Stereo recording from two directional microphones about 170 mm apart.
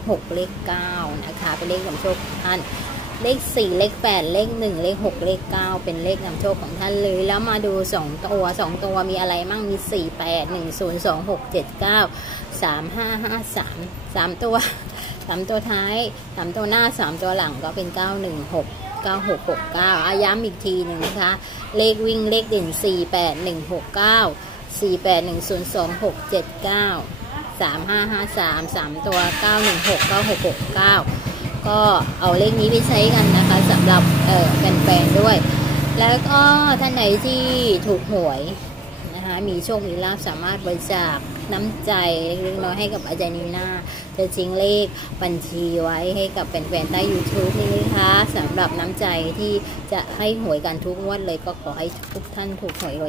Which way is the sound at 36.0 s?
25° left (ahead or behind).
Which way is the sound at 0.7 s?
25° left (ahead or behind).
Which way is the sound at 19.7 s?
25° left (ahead or behind).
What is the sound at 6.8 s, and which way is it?
A woman's voice, 20° left (ahead or behind).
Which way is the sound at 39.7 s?
25° left (ahead or behind).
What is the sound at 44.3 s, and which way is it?
Speech, 25° left (ahead or behind).